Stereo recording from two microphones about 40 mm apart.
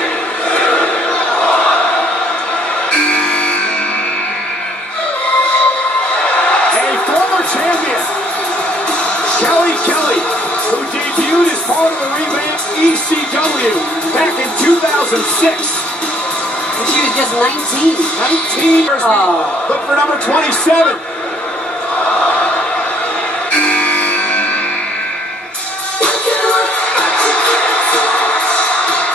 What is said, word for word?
Champion Kelly Kelly, who debuted as part of the revamped E C W back in two thousand six. And she was just nineteen. nineteen. Uh, Look for number twenty-seven.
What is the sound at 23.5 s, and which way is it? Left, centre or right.
Music, left.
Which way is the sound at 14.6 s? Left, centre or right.
Left.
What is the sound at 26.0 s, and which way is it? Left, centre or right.
Music, left.